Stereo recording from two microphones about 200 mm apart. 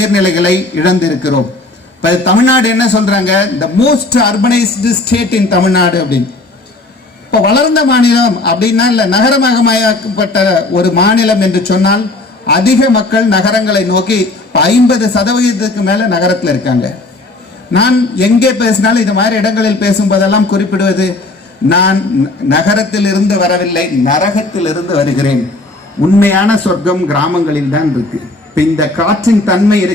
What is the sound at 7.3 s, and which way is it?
A man's voice, 55° left (ahead or behind).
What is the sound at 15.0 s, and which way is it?
A man's voice, 55° left (ahead or behind).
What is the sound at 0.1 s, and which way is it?
A man's voice, 55° left (ahead or behind).